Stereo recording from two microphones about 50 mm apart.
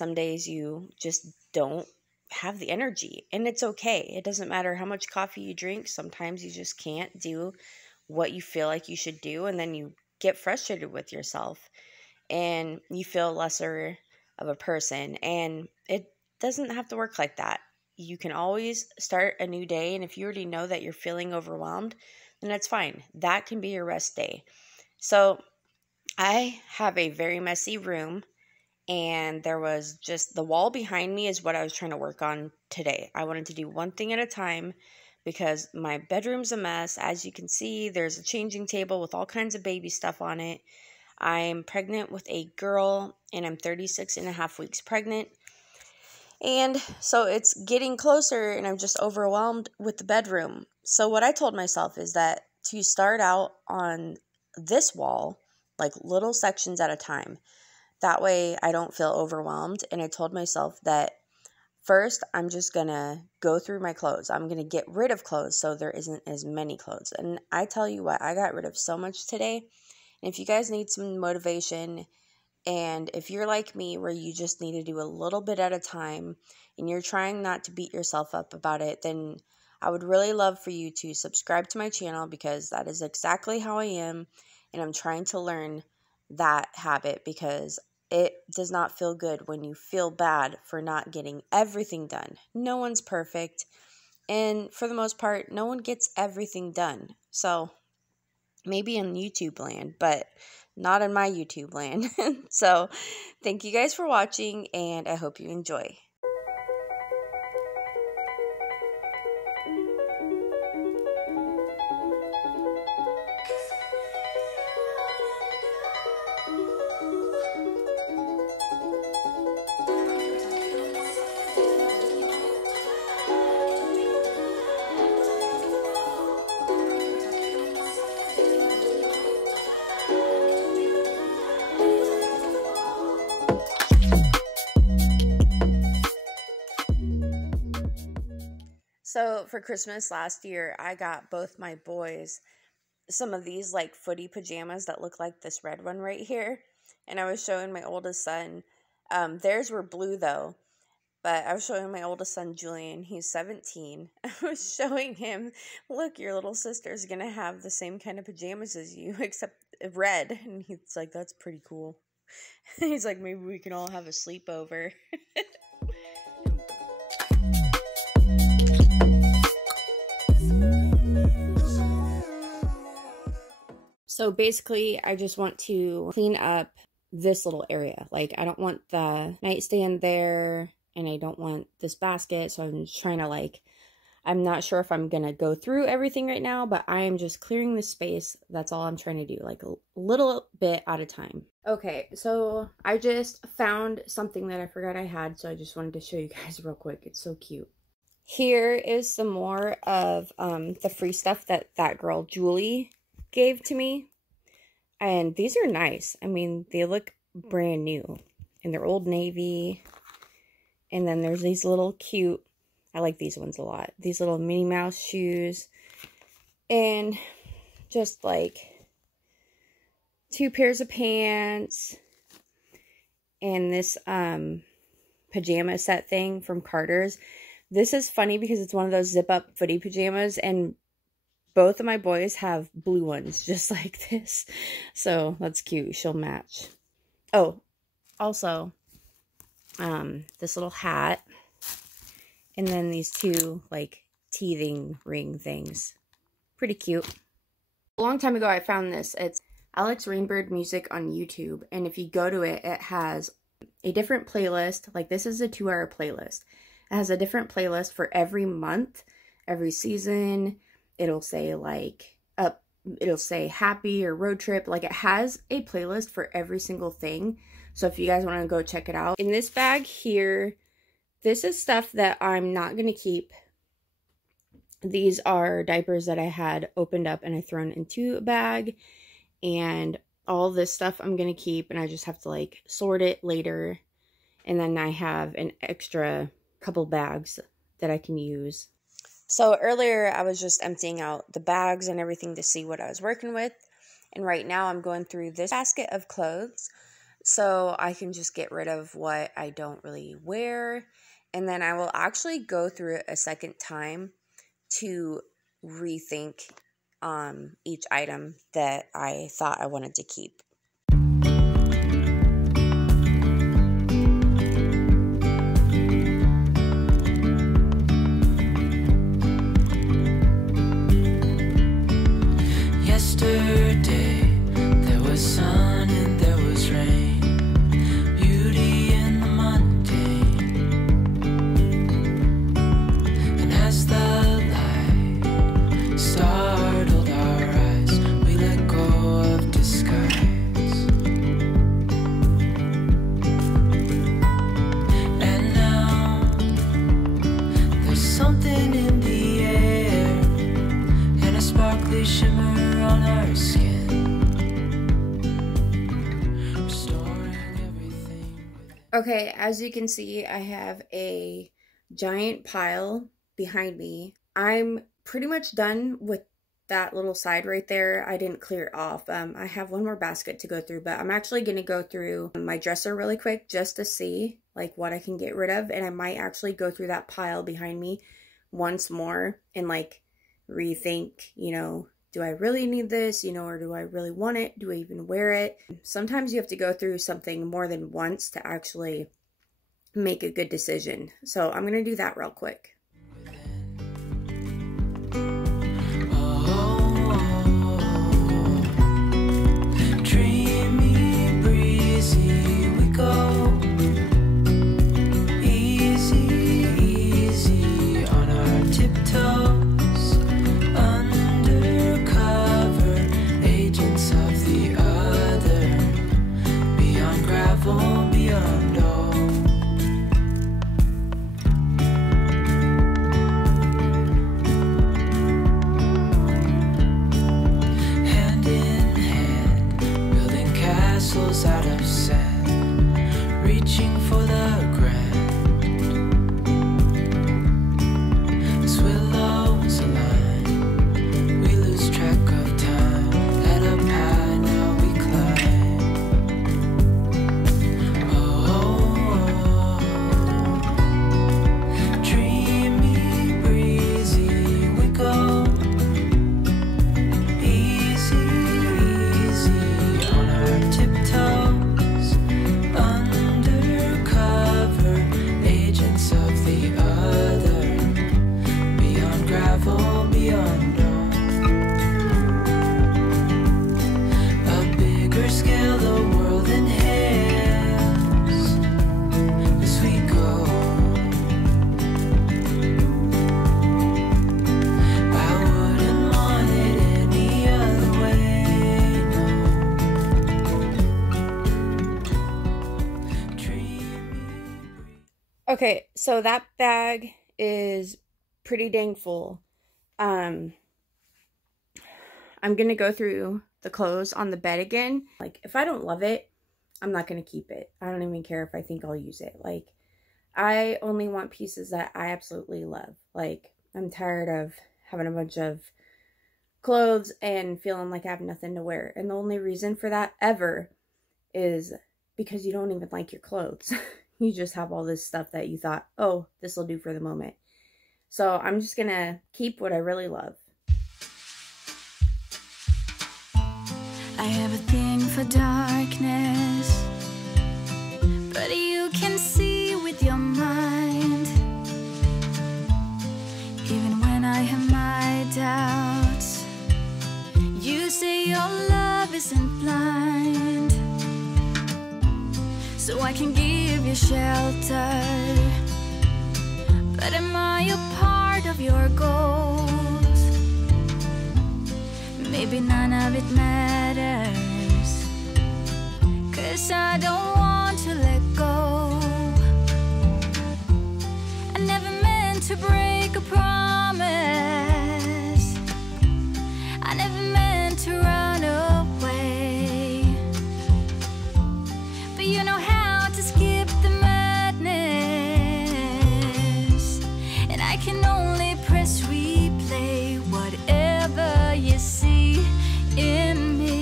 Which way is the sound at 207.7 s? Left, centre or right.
Right.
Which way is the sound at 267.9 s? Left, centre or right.
Right.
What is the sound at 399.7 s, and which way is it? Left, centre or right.
Music, centre.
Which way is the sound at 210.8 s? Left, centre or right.
Right.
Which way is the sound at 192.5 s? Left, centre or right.
Centre.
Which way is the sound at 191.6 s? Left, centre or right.
Centre.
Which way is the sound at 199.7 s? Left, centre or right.
Right.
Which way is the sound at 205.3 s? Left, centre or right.
Right.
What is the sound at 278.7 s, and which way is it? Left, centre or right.
Speech, centre.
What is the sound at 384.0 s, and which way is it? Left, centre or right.
Speech, left.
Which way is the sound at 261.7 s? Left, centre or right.
Right.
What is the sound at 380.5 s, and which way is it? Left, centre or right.
Speech, left.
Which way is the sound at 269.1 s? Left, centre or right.
Right.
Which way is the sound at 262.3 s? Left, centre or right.
Right.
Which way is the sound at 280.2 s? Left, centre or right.
Centre.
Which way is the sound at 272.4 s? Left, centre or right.
Right.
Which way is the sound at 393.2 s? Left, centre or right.
Centre.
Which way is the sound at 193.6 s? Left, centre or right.
Centre.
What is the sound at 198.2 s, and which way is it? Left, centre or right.
Speech, right.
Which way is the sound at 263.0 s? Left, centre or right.
Right.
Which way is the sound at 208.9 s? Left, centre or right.
Right.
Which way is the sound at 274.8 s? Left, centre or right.
Right.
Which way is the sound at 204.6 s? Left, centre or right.
Right.